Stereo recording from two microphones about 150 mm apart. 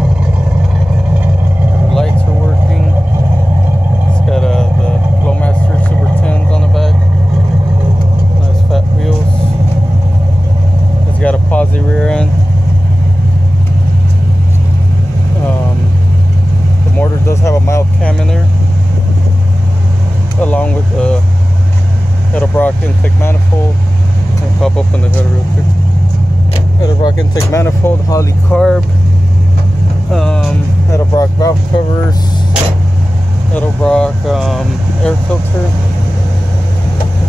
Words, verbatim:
Lights are working. It's got uh, the Flowmaster Super tens on the back. Nice fat wheels. It's got a posi rear end. Um, the motor does have a mild cam in there, along with the Edelbrock intake manifold. I'll pop open the hood real quick. Edelbrock intake manifold, Holley carb, um, Edelbrock valve covers, Edelbrock um, air filter.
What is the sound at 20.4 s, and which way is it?
Vehicle, 10° left (ahead or behind).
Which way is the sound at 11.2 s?
10° left (ahead or behind).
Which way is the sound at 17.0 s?
20° left (ahead or behind).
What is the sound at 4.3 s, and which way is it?
Vehicle, 5° left (ahead or behind).